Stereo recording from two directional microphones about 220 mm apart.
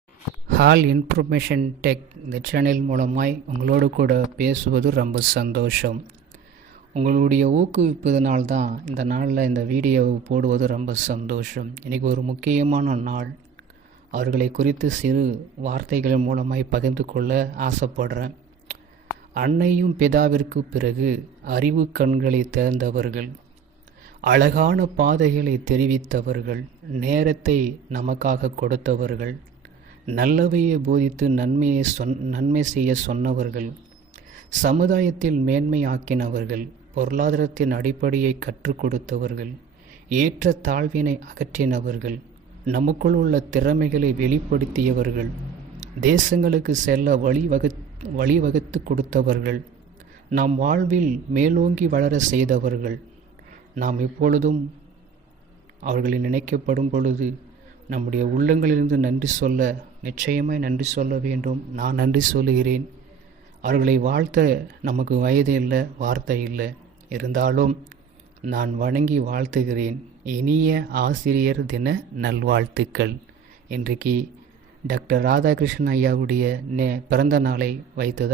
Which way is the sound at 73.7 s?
40° right (ahead or behind).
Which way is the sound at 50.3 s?
30° right (ahead or behind).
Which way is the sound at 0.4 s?
45° right (ahead or behind).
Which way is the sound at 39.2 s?
40° right (ahead or behind).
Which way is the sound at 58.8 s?
40° right (ahead or behind).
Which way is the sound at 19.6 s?
35° right (ahead or behind).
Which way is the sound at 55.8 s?
40° right (ahead or behind).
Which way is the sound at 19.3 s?
40° right (ahead or behind).